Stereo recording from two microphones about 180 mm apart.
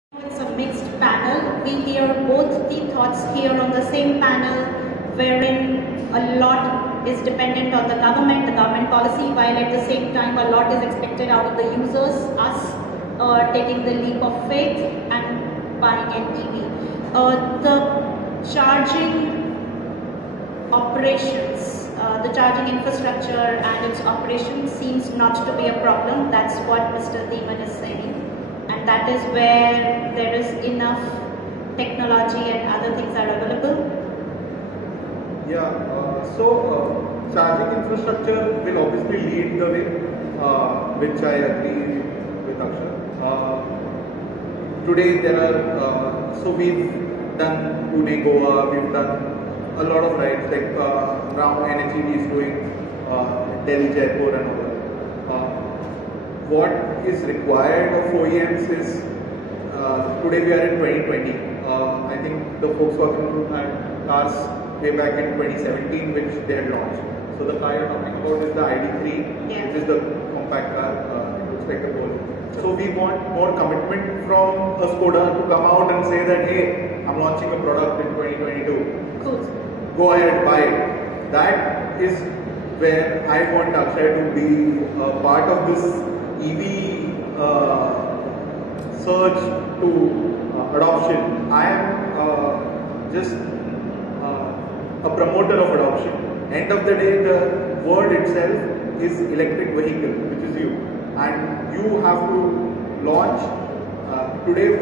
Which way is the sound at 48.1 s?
60° left (ahead or behind).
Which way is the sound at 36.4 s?
55° left (ahead or behind).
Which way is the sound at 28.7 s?
60° left (ahead or behind).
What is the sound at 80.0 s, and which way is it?
A man's voice, 60° left (ahead or behind).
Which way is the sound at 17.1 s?
60° left (ahead or behind).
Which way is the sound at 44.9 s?
60° left (ahead or behind).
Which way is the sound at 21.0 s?
60° left (ahead or behind).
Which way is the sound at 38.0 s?
60° left (ahead or behind).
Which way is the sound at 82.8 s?
60° left (ahead or behind).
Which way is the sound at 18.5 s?
60° left (ahead or behind).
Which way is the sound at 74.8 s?
60° left (ahead or behind).